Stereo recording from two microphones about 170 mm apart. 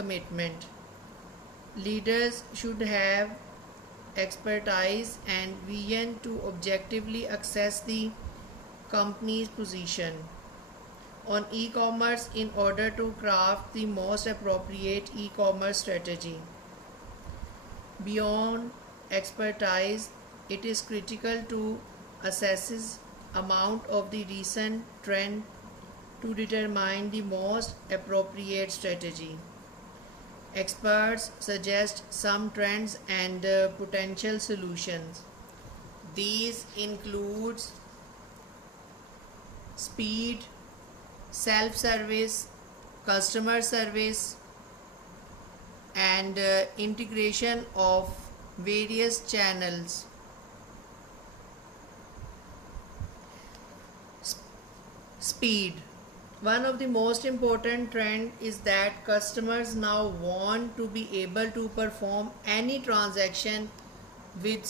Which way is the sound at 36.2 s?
90° right.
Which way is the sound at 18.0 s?
65° right (ahead or behind).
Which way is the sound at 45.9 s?
90° right.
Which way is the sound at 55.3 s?
65° right (ahead or behind).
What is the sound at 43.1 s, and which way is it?
Speech, 80° right.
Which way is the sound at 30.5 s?
65° right (ahead or behind).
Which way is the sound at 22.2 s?
65° right (ahead or behind).